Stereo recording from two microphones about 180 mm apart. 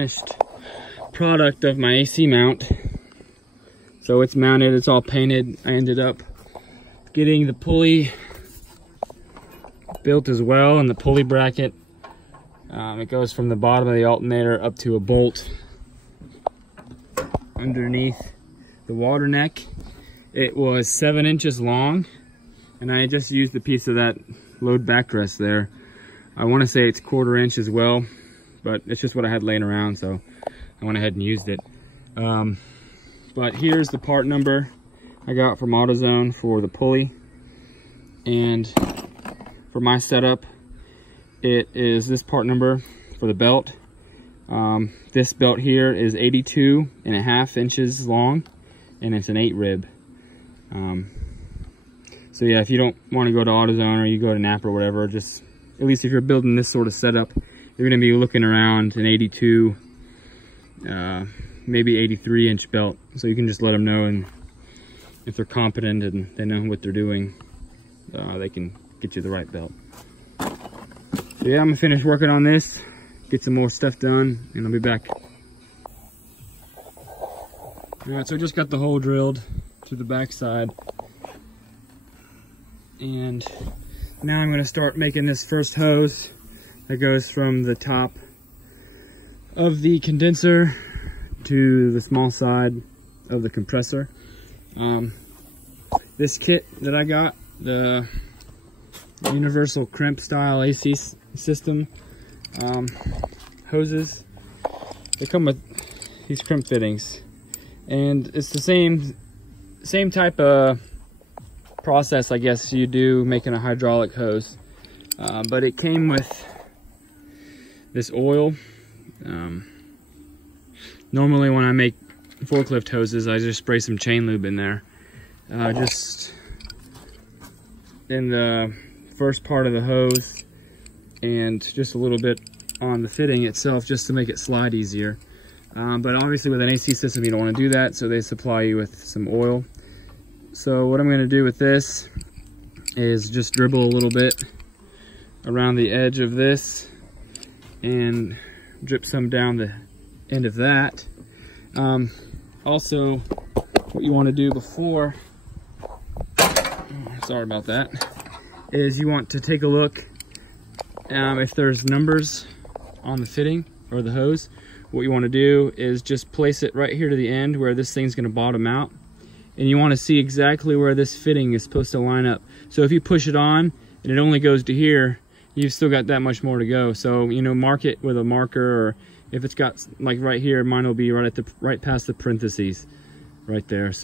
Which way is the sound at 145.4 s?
10° left (ahead or behind).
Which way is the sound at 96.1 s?
15° left (ahead or behind).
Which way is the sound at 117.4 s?
Centre (ahead or behind).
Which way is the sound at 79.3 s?
30° left (ahead or behind).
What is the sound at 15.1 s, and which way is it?
Speech, 20° left (ahead or behind).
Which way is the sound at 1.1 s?
10° left (ahead or behind).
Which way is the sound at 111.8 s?
40° left (ahead or behind).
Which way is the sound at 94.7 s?
35° left (ahead or behind).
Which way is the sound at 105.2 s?
25° left (ahead or behind).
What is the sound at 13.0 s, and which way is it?
Speech, centre (ahead or behind).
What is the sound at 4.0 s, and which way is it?
Speech, 10° left (ahead or behind).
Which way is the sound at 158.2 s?
15° left (ahead or behind).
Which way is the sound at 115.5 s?
20° left (ahead or behind).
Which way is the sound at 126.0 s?
20° left (ahead or behind).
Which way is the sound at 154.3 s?
30° left (ahead or behind).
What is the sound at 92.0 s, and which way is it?
Speech, 15° left (ahead or behind).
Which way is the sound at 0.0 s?
10° left (ahead or behind).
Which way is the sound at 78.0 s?
25° left (ahead or behind).